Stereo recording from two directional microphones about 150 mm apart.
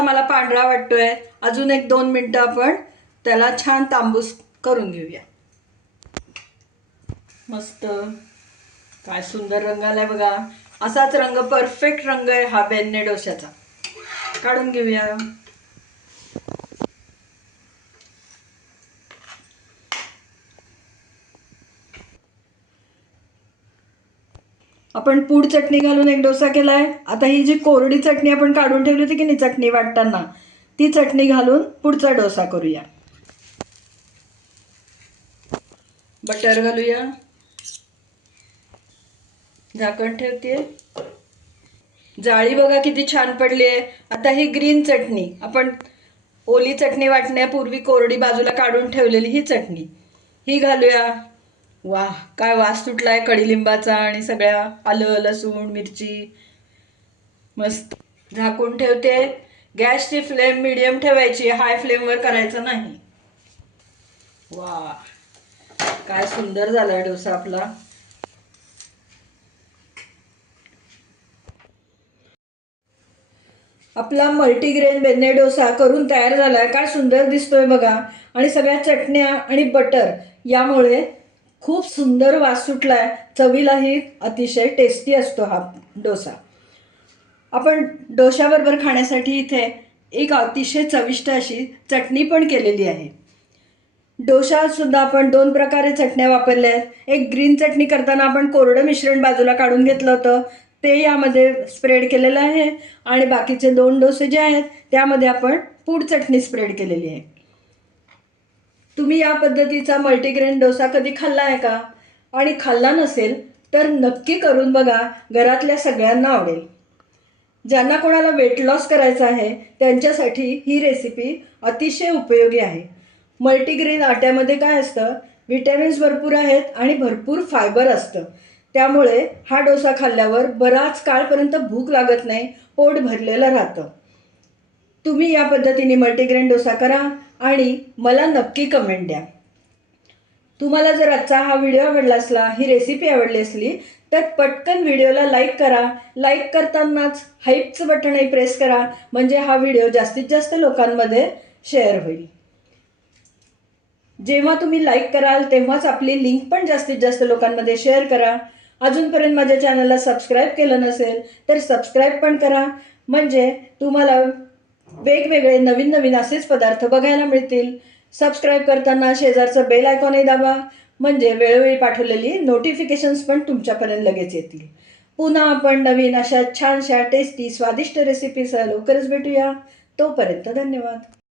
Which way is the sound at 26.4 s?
15° right (ahead or behind).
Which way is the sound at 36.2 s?
90° right.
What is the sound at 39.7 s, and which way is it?
A woman's voice, 90° right.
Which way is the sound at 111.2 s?
50° right (ahead or behind).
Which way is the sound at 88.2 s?
40° right (ahead or behind).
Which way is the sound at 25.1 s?
30° right (ahead or behind).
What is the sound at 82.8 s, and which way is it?
A woman's voice, 45° right (ahead or behind).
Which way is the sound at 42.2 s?
90° right.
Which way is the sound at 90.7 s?
35° right (ahead or behind).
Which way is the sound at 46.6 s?
90° right.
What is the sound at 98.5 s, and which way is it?
Speech, 45° right (ahead or behind).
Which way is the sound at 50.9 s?
90° right.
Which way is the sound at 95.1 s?
30° right (ahead or behind).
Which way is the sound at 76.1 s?
30° right (ahead or behind).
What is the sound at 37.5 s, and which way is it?
Cutlery, 50° right (ahead or behind).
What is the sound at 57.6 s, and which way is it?
A woman's voice, 90° right.